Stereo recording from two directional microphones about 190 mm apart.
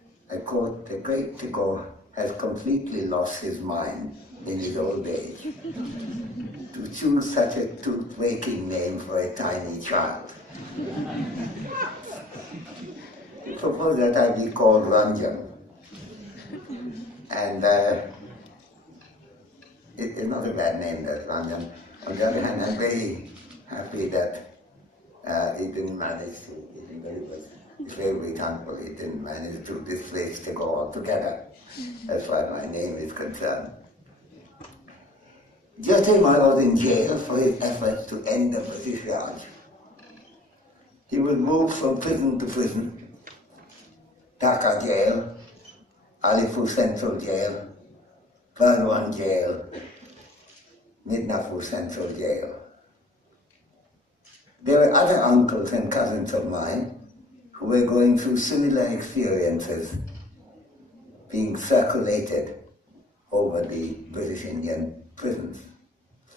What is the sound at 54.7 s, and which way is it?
A man's voice, 40° left (ahead or behind).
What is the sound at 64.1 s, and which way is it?
A man's voice, 40° left (ahead or behind).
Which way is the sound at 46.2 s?
40° left (ahead or behind).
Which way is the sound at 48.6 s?
40° left (ahead or behind).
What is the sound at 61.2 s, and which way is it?
A man's voice, 40° left (ahead or behind).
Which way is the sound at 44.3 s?
40° left (ahead or behind).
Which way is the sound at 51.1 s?
40° left (ahead or behind).